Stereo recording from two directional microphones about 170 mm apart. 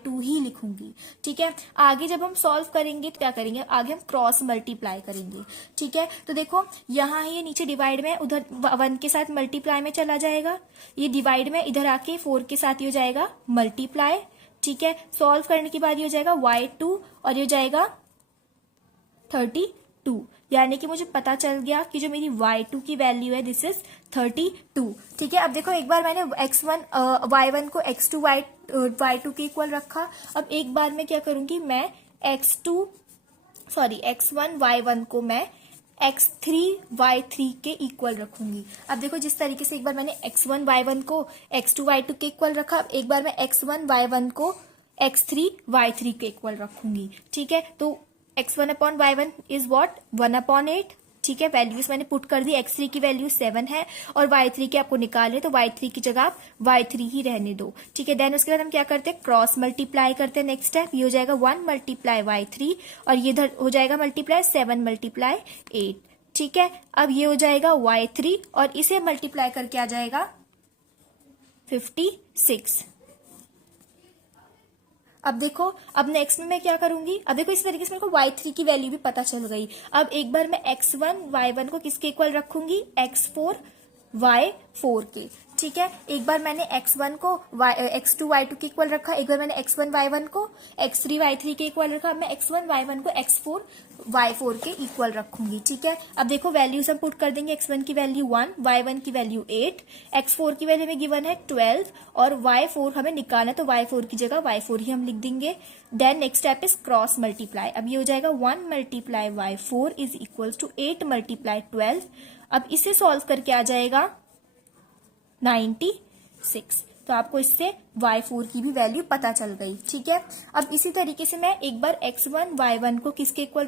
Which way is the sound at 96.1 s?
35° right (ahead or behind).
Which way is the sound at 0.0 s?
25° right (ahead or behind).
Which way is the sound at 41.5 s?
35° right (ahead or behind).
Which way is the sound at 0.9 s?
25° right (ahead or behind).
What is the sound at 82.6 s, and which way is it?
A woman's voice, 40° right (ahead or behind).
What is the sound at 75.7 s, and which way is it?
Speech, 35° right (ahead or behind).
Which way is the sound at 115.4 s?
35° right (ahead or behind).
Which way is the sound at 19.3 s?
35° right (ahead or behind).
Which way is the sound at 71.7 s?
40° right (ahead or behind).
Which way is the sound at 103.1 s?
40° right (ahead or behind).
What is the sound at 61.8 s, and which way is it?
A woman's voice, 45° right (ahead or behind).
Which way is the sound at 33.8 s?
40° right (ahead or behind).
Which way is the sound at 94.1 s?
15° right (ahead or behind).